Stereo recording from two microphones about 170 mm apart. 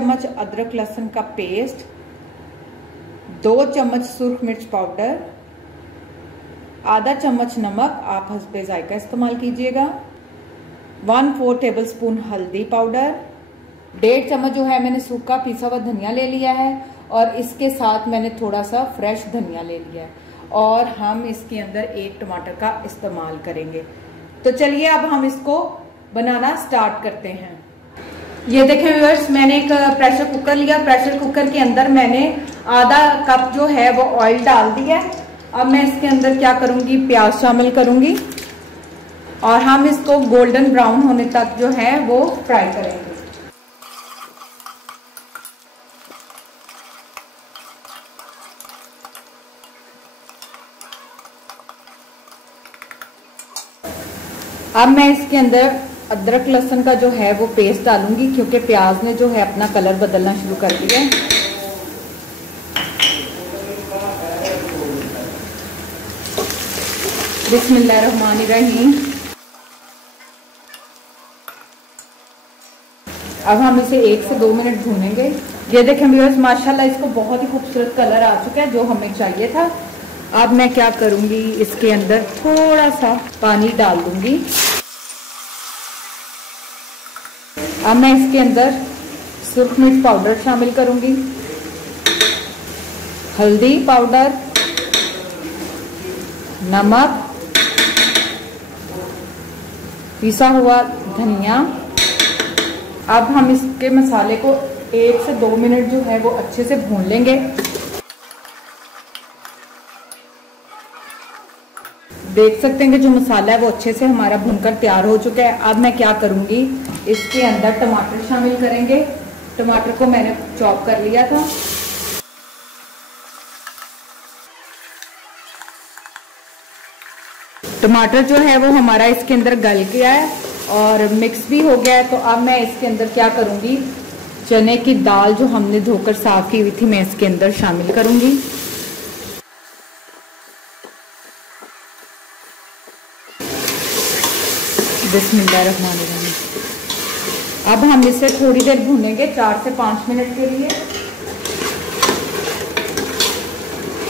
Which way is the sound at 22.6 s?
50° left (ahead or behind).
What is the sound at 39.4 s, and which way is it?
A woman's voice, centre (ahead or behind).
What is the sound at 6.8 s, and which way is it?
A woman's voice, 40° right (ahead or behind).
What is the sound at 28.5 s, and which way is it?
A woman's voice, centre (ahead or behind).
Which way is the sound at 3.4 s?
40° right (ahead or behind).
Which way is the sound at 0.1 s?
40° right (ahead or behind).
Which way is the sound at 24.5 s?
40° left (ahead or behind).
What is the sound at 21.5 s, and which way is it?
A woman's voice, 60° left (ahead or behind).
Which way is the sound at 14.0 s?
30° left (ahead or behind).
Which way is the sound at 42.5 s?
15° left (ahead or behind).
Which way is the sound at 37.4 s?
30° left (ahead or behind).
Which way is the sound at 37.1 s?
15° left (ahead or behind).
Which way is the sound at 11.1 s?
35° right (ahead or behind).